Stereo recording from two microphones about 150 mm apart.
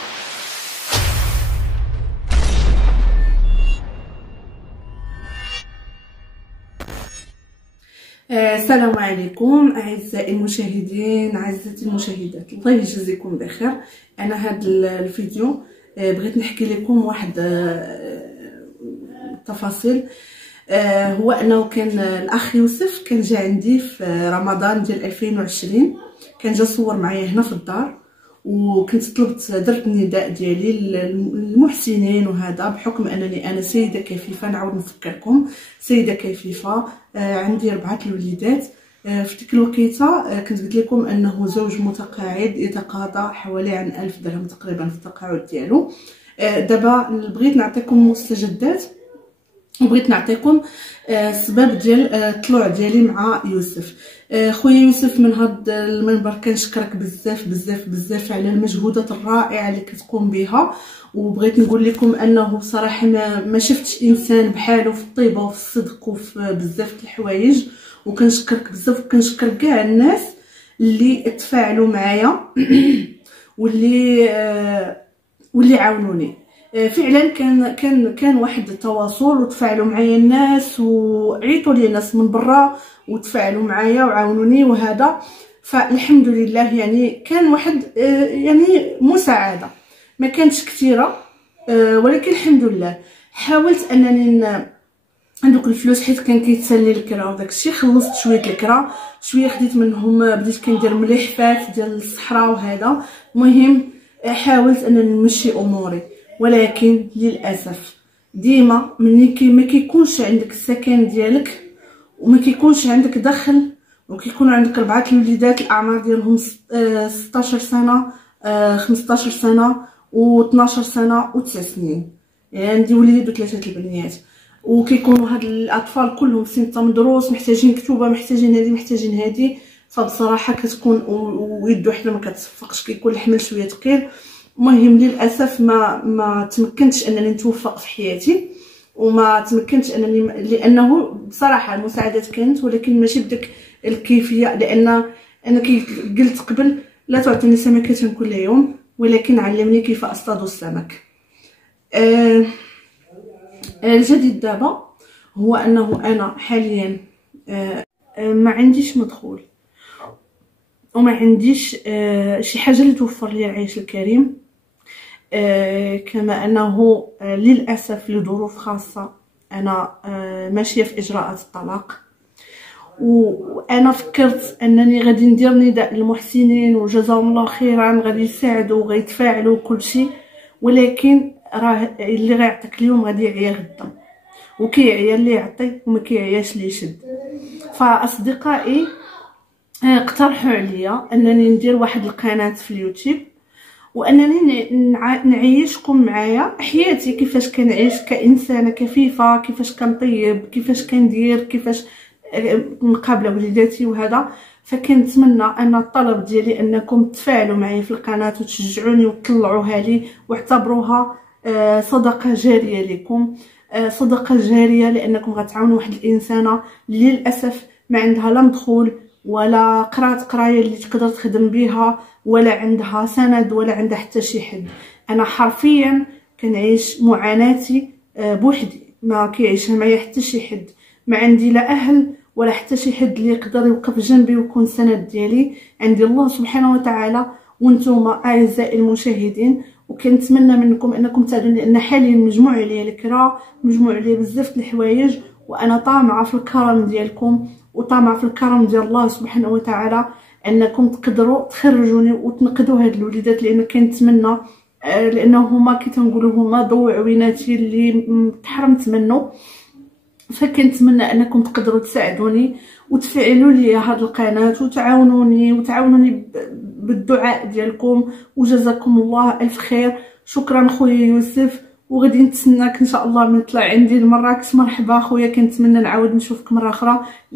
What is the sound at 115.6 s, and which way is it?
Speech, 10° left (ahead or behind).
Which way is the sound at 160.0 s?
Centre (ahead or behind).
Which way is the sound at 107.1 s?
10° left (ahead or behind).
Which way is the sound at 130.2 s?
15° left (ahead or behind).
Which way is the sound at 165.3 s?
10° left (ahead or behind).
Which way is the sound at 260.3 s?
10° left (ahead or behind).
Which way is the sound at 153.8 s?
20° left (ahead or behind).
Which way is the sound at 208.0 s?
10° left (ahead or behind).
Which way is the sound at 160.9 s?
10° left (ahead or behind).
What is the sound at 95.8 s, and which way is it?
Speech, 20° left (ahead or behind).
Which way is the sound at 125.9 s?
10° left (ahead or behind).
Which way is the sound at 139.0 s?
15° left (ahead or behind).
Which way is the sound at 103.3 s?
10° left (ahead or behind).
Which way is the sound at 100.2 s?
10° left (ahead or behind).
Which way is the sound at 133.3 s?
10° left (ahead or behind).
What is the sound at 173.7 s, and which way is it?
A woman's voice, 10° left (ahead or behind).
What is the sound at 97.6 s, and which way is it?
Speech, 15° left (ahead or behind).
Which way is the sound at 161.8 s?
10° left (ahead or behind).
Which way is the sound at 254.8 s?
10° left (ahead or behind).